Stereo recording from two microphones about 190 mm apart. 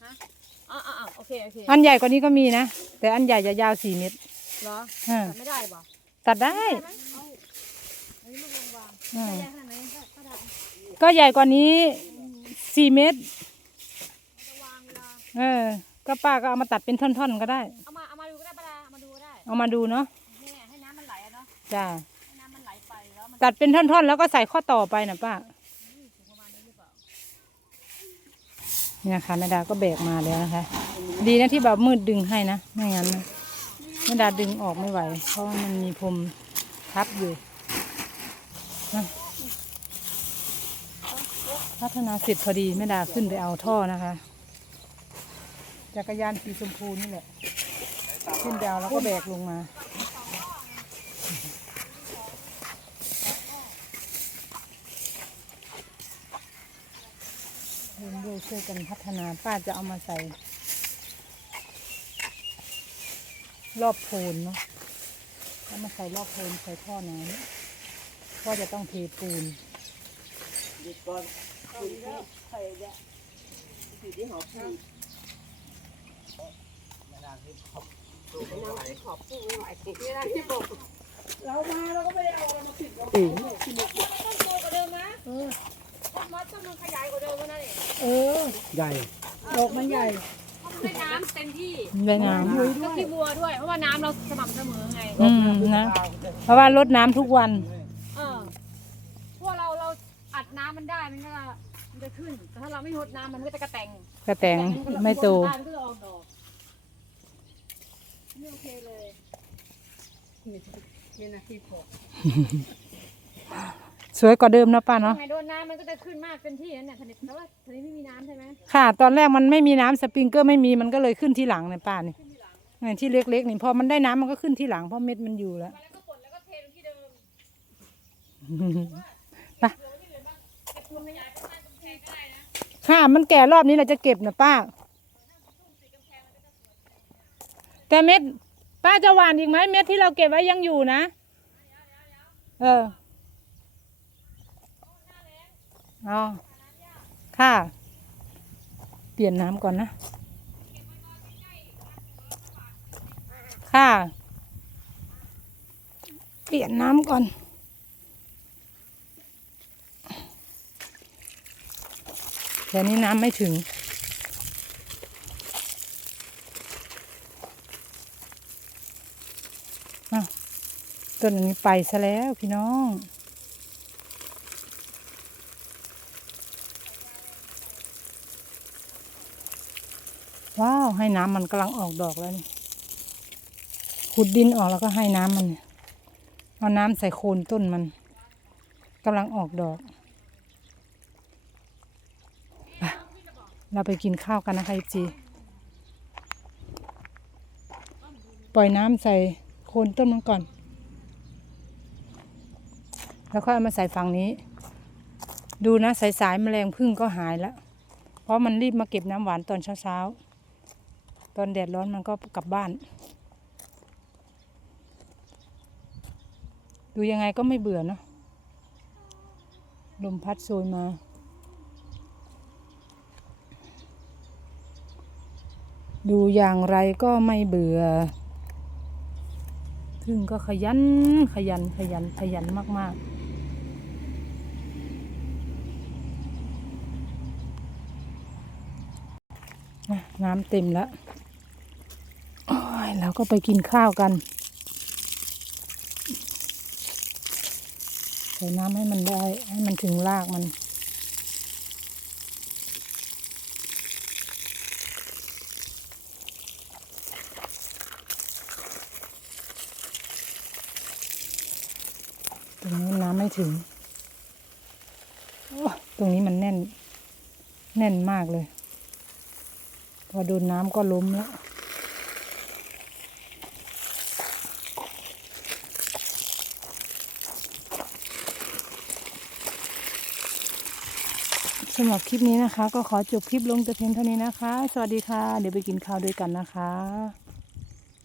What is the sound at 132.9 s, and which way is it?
Speech, 25° left (ahead or behind).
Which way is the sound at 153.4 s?
25° left (ahead or behind).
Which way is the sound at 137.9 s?
30° right (ahead or behind).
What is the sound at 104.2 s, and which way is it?
Speech, 5° left (ahead or behind).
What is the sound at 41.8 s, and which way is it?
Speech, 10° left (ahead or behind).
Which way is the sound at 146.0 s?
10° left (ahead or behind).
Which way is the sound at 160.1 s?
Centre (ahead or behind).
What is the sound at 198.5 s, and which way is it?
Speech, 35° left (ahead or behind).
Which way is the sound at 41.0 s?
30° left (ahead or behind).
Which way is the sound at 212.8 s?
Centre (ahead or behind).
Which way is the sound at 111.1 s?
80° left.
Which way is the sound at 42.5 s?
Centre (ahead or behind).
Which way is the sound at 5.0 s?
5° right (ahead or behind).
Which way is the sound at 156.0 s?
10° left (ahead or behind).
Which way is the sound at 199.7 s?
40° left (ahead or behind).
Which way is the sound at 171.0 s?
5° right (ahead or behind).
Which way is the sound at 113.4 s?
Centre (ahead or behind).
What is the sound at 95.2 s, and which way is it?
Speech, 25° left (ahead or behind).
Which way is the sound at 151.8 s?
20° left (ahead or behind).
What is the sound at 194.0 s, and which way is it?
Speech, centre (ahead or behind).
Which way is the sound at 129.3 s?
20° right (ahead or behind).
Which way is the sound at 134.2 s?
20° right (ahead or behind).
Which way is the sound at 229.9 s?
10° right (ahead or behind).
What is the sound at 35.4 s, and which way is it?
Speech, centre (ahead or behind).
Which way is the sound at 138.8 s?
40° right (ahead or behind).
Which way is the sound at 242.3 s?
20° right (ahead or behind).